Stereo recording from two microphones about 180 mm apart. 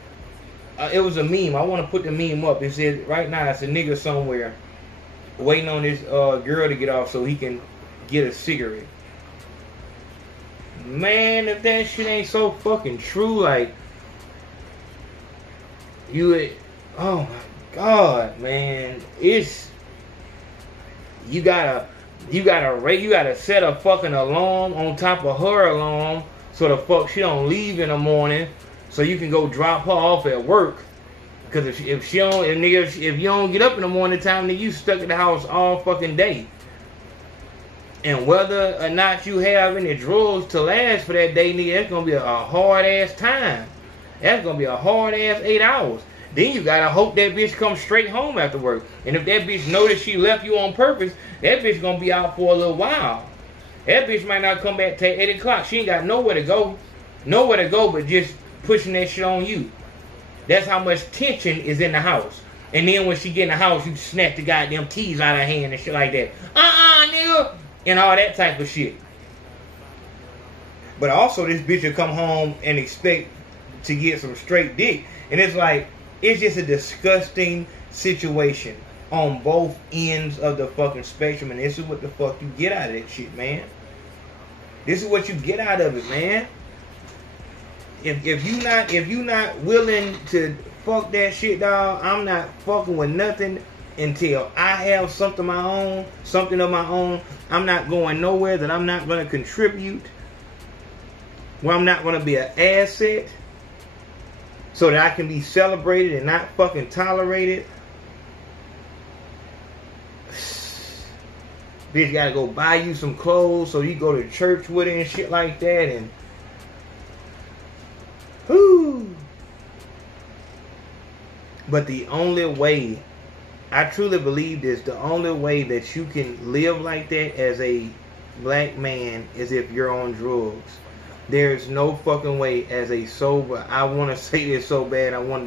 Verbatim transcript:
Uh, it was a meme. I want to put the meme up. It said right now it's a nigga somewhere waiting on this uh, girl to get off so he can get a cigarette. Man, if that shit ain't so fucking true, like you would, oh my God, man, it's you gotta you gotta you gotta set a fucking alarm on top of her alarm so the fuck she don't leave in the morning. So you can go drop her off at work, because if if she don't, if nigga, if, if you don't get up in the morning time, then you stuck in the house all fucking day. And whether or not you have any drugs to last for that day, nigga, that's gonna be a, a hard ass time. That's gonna be a hard ass eight hours. Then you gotta hope that bitch comes straight home after work. And if that bitch know that she left you on purpose, that bitch gonna be out for a little while. That bitch might not come back till eight o'clock. She ain't got nowhere to go, nowhere to go but just pushing that shit on you. That's how much tension is in the house. And then when she get in the house, you snap the goddamn keys out of her hand and shit like that. Uh-uh, nigga. And all that type of shit. But also this bitch will come home and expect to get some straight dick. And it's like, it's just a disgusting situation on both ends of the fucking spectrum. And this is what the fuck you get out of that shit, man. This is what you get out of it, man. If if you not if you not willing to fuck that shit, dog, I'm not fucking with nothing until I have something of my own, something of my own. I'm not going nowhere that I'm not gonna contribute, where I'm not gonna be an asset, so that I can be celebrated and not fucking tolerated. Bitch gotta go buy you some clothes so you go to church with it and shit like that, and whoo. But the only way, I truly believe this, the only way that you can live like that as a black man is if you're on drugs. There's no fucking way as a sober, I want to say this so bad, I want to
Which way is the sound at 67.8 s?
15° left (ahead or behind).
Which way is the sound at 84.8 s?
15° left (ahead or behind).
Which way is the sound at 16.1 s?
20° left (ahead or behind).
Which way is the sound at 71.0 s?
10° left (ahead or behind).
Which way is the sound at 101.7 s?
15° left (ahead or behind).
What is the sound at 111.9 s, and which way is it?
Speech, 20° left (ahead or behind).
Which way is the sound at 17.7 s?
20° left (ahead or behind).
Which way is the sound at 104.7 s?
20° left (ahead or behind).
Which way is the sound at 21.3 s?
15° left (ahead or behind).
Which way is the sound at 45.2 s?
15° left (ahead or behind).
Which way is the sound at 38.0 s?
15° left (ahead or behind).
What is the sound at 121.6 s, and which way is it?
Speech, 20° left (ahead or behind).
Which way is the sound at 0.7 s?
15° left (ahead or behind).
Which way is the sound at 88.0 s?
15° left (ahead or behind).